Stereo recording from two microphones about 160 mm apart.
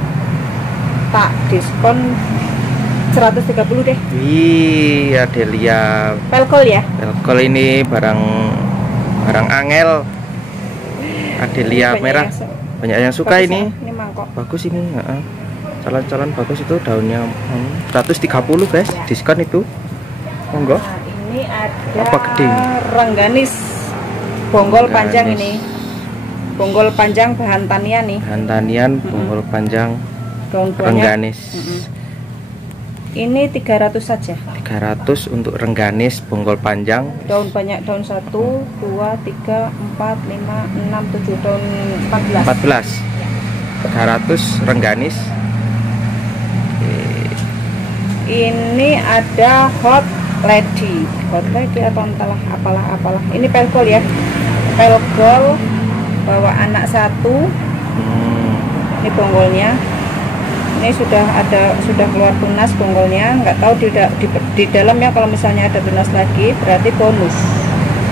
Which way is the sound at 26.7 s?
45° left (ahead or behind).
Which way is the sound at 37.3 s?
35° left (ahead or behind).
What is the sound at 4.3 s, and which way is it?
Speech, 5° left (ahead or behind).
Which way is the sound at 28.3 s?
Centre (ahead or behind).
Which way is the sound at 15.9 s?
5° right (ahead or behind).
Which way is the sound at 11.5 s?
5° left (ahead or behind).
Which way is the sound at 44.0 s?
Centre (ahead or behind).